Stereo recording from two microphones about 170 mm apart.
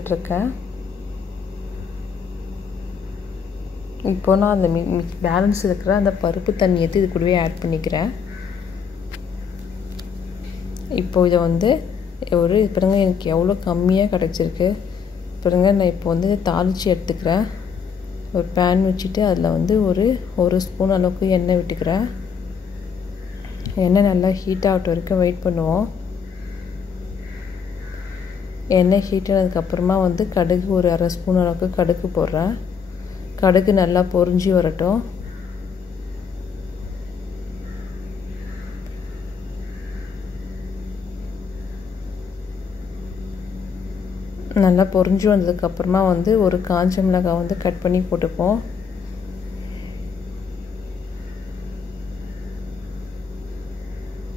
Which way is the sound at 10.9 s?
25° left (ahead or behind).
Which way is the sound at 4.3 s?
10° left (ahead or behind).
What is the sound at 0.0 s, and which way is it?
Speech, 15° left (ahead or behind).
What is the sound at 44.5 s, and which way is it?
A woman's voice, 20° left (ahead or behind).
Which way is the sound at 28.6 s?
20° left (ahead or behind).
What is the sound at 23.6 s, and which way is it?
A woman's voice, 20° left (ahead or behind).